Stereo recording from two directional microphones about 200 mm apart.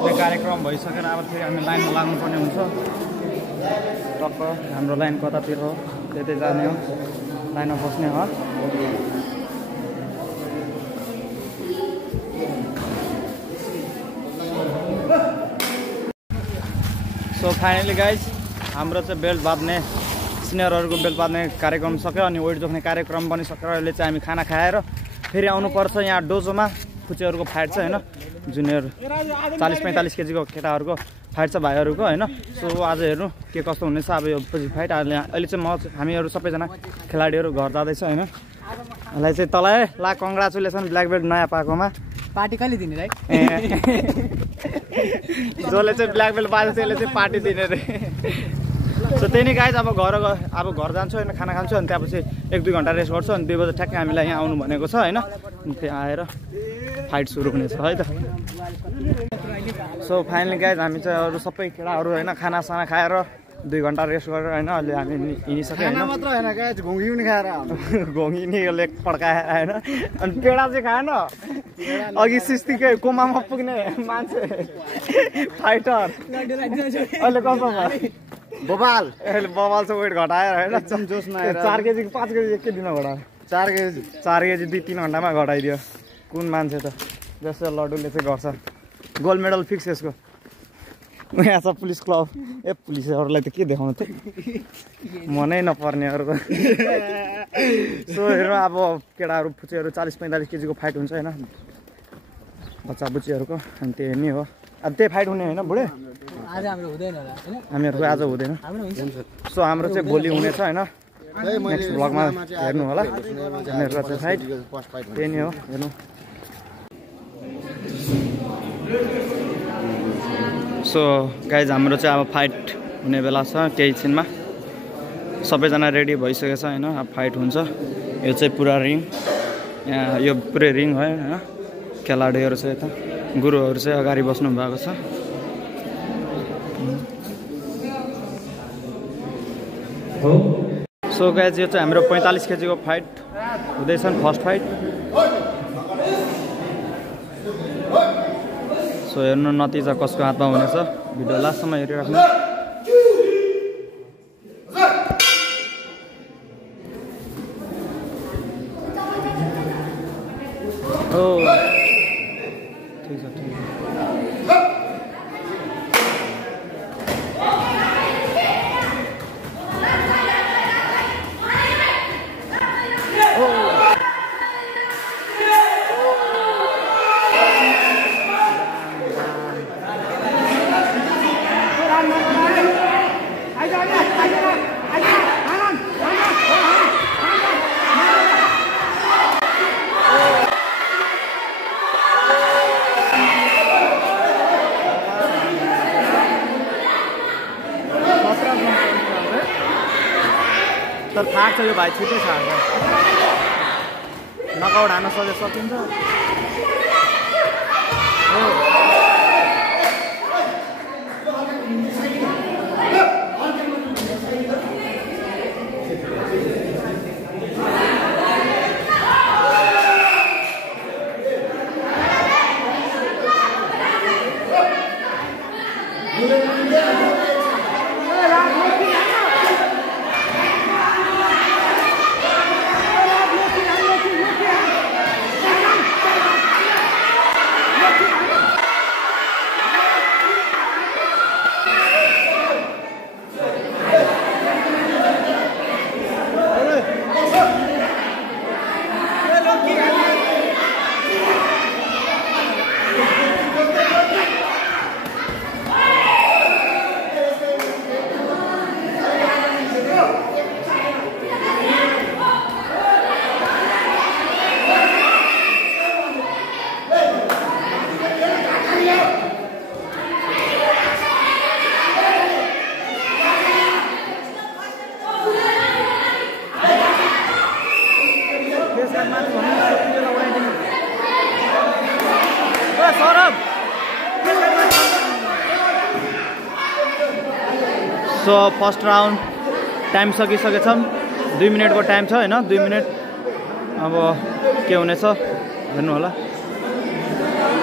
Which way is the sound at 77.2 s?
5° right (ahead or behind).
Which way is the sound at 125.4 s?
Centre (ahead or behind).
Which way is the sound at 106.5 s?
20° left (ahead or behind).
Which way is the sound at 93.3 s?
35° right (ahead or behind).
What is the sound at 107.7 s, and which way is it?
Speech, 20° right (ahead or behind).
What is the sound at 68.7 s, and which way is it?
Speech, 5° right (ahead or behind).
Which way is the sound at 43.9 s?
10° left (ahead or behind).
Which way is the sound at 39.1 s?
15° right (ahead or behind).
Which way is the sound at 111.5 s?
20° right (ahead or behind).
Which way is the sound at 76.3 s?
50° left (ahead or behind).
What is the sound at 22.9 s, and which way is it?
Speech, 5° right (ahead or behind).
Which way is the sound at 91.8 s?
20° right (ahead or behind).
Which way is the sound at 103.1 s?
15° right (ahead or behind).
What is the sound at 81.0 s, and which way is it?
Speech, 25° right (ahead or behind).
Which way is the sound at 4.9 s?
10° right (ahead or behind).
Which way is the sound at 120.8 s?
5° right (ahead or behind).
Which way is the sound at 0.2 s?
Centre (ahead or behind).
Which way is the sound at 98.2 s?
10° right (ahead or behind).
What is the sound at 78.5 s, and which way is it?
Speech, 15° right (ahead or behind).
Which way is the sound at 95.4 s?
10° right (ahead or behind).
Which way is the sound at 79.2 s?
Centre (ahead or behind).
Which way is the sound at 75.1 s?
Centre (ahead or behind).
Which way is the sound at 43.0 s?
Centre (ahead or behind).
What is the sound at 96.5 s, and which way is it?
Speech, 50° right (ahead or behind).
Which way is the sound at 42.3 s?
15° right (ahead or behind).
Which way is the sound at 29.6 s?
5° right (ahead or behind).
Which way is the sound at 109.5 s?
10° right (ahead or behind).